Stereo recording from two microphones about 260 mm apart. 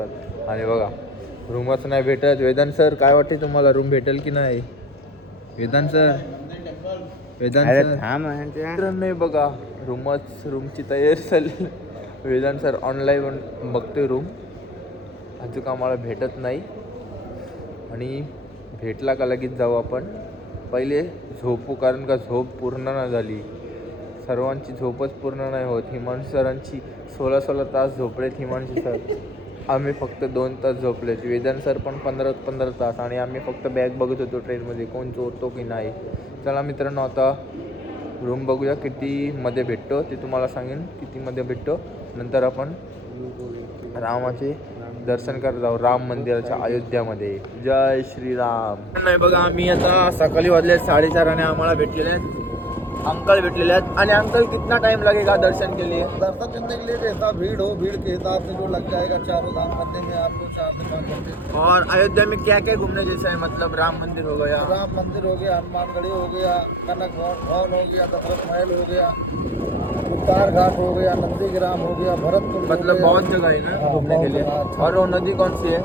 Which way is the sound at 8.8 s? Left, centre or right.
Centre.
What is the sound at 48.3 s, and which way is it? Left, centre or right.
Speech, centre.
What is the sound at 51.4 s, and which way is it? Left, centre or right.
Speech, centre.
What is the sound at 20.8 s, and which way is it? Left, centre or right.
A man's voice, centre.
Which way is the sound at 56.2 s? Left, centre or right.
Centre.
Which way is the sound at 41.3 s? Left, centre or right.
Centre.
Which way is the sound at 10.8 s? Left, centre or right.
Centre.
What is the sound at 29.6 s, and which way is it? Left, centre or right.
A man's voice, centre.